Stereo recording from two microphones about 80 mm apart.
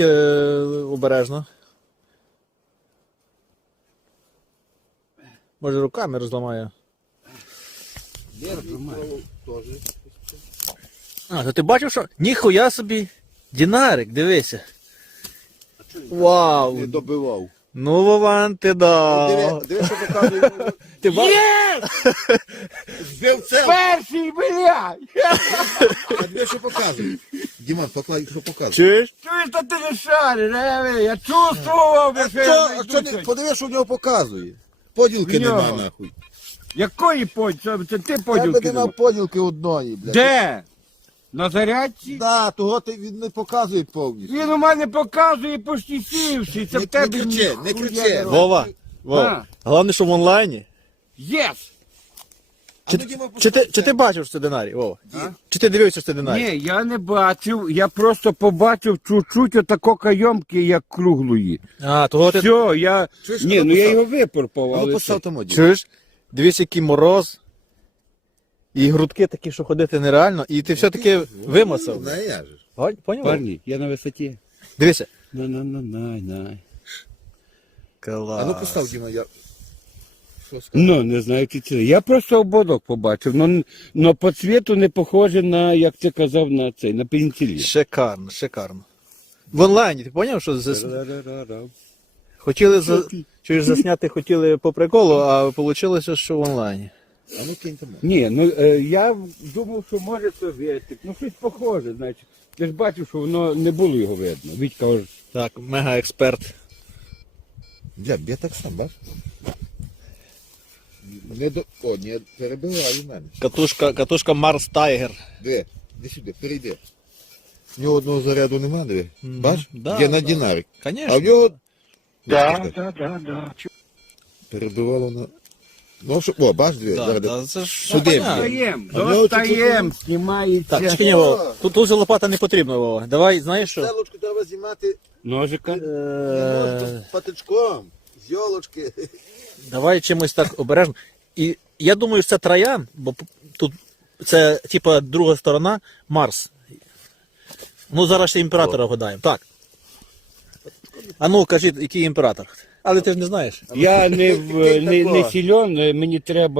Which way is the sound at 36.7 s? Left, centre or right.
Centre.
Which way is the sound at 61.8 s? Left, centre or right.
Right.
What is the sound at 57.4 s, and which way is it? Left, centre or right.
Speech, centre.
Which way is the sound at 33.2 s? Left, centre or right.
Right.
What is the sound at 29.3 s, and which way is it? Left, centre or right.
Speech, centre.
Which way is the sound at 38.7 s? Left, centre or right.
Right.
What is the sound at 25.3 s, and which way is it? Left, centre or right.
Speech, right.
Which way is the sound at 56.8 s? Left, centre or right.
Centre.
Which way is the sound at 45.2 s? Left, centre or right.
Centre.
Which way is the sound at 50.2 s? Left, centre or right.
Right.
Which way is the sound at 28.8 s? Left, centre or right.
Right.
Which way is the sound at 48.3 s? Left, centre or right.
Right.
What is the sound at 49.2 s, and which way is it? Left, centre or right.
Speech, right.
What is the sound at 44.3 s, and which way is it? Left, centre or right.
Speech, centre.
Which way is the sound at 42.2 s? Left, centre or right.
Right.